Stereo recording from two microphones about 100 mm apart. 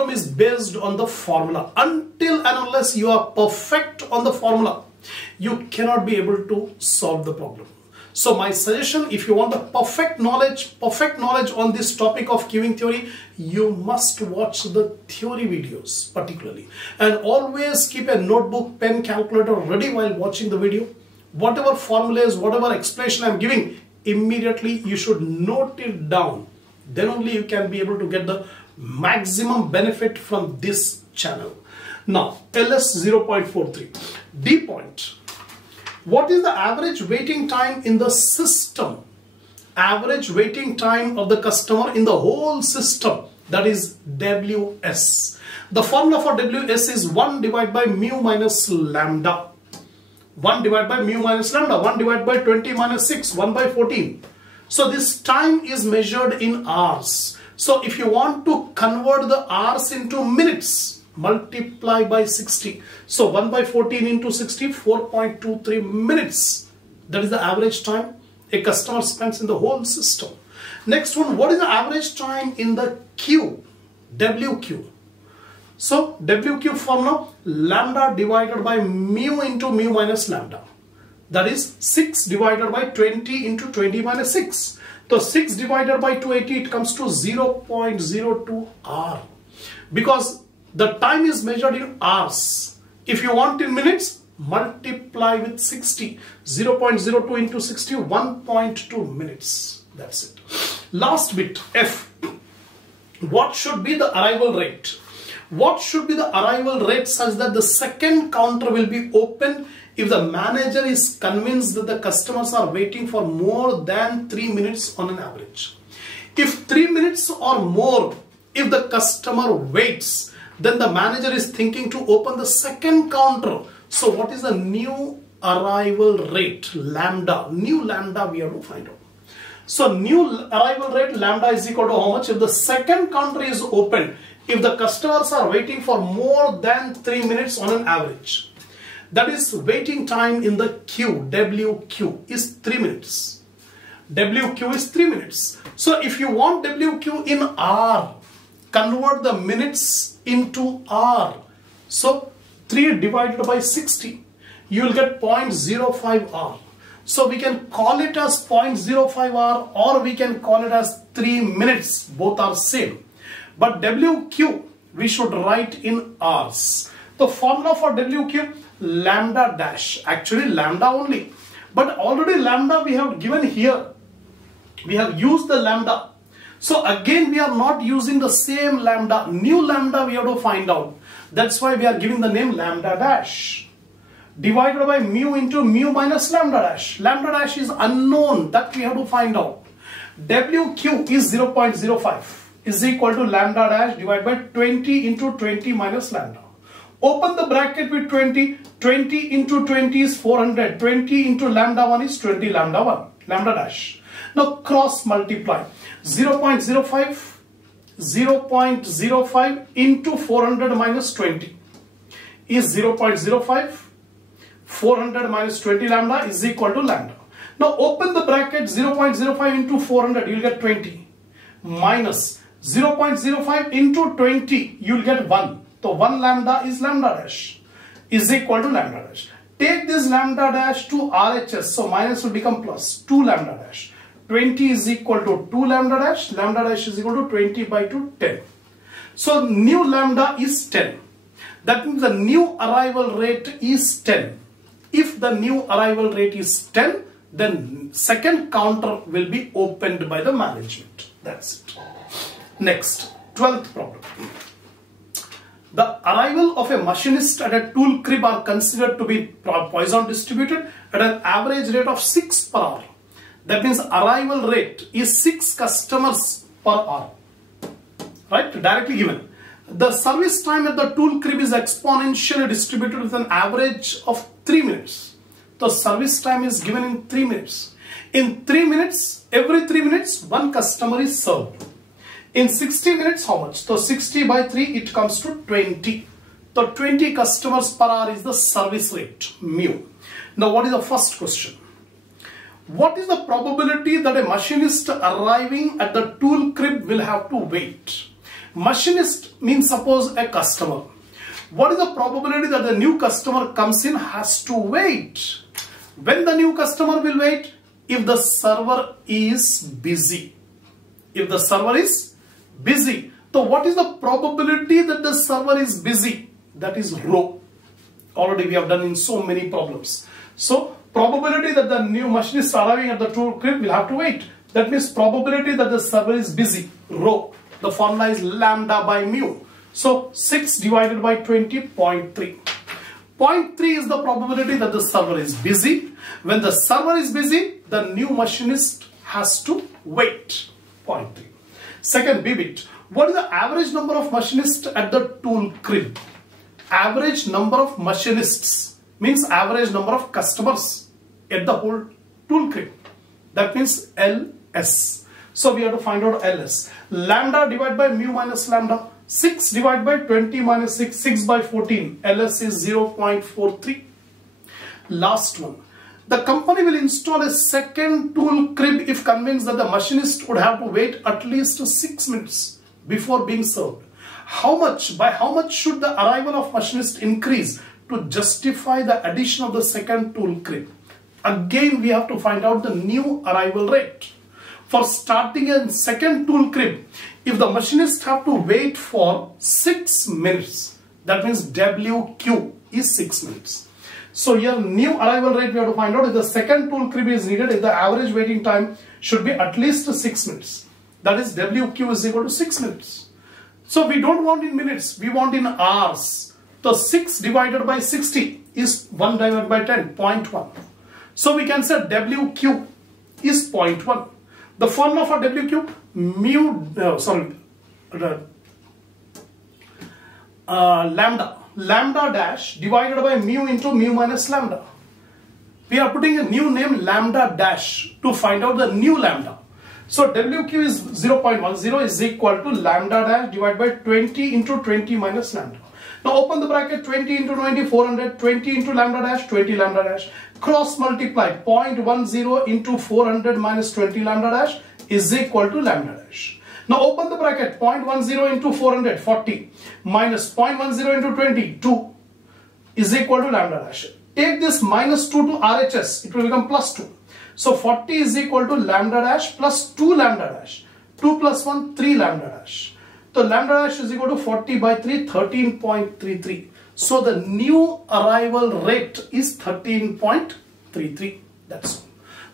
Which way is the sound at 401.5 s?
15° right (ahead or behind).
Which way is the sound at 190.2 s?
15° right (ahead or behind).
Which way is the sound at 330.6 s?
10° right (ahead or behind).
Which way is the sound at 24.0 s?
Centre (ahead or behind).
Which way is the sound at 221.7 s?
15° right (ahead or behind).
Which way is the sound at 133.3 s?
10° left (ahead or behind).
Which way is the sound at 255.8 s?
15° right (ahead or behind).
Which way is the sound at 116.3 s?
5° left (ahead or behind).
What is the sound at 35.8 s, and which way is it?
Speech, centre (ahead or behind).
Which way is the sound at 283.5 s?
15° right (ahead or behind).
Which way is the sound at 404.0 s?
20° right (ahead or behind).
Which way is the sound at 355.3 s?
15° right (ahead or behind).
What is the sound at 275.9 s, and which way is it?
Speech, 10° right (ahead or behind).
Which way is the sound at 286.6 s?
15° right (ahead or behind).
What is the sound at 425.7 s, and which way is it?
Speech, 20° right (ahead or behind).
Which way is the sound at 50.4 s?
5° left (ahead or behind).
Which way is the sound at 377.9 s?
10° right (ahead or behind).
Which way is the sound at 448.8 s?
10° right (ahead or behind).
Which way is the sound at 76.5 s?
5° left (ahead or behind).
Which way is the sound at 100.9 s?
50° right (ahead or behind).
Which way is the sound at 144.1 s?
5° left (ahead or behind).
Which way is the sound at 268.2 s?
15° right (ahead or behind).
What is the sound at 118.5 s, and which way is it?
Speech, 5° left (ahead or behind).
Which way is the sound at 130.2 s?
5° left (ahead or behind).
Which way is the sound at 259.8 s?
15° right (ahead or behind).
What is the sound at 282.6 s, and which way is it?
Speech, 15° right (ahead or behind).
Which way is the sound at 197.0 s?
15° right (ahead or behind).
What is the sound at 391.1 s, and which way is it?
Speech, 15° right (ahead or behind).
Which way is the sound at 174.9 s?
15° right (ahead or behind).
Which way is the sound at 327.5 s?
20° right (ahead or behind).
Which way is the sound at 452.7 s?
5° right (ahead or behind).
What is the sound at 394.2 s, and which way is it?
Speech, 10° right (ahead or behind).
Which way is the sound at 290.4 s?
15° right (ahead or behind).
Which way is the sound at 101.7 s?
10° left (ahead or behind).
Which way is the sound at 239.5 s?
15° right (ahead or behind).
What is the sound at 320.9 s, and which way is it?
Speech, 15° right (ahead or behind).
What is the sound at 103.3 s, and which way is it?
Speech, 15° left (ahead or behind).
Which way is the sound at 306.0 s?
15° right (ahead or behind).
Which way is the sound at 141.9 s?
Centre (ahead or behind).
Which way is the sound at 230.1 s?
15° right (ahead or behind).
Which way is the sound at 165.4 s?
20° right (ahead or behind).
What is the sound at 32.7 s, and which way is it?
Speech, centre (ahead or behind).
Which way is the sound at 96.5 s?
5° left (ahead or behind).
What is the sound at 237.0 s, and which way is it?
Speech, 10° right (ahead or behind).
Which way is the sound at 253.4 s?
15° right (ahead or behind).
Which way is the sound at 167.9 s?
15° right (ahead or behind).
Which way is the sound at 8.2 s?
Centre (ahead or behind).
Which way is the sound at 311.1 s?
15° right (ahead or behind).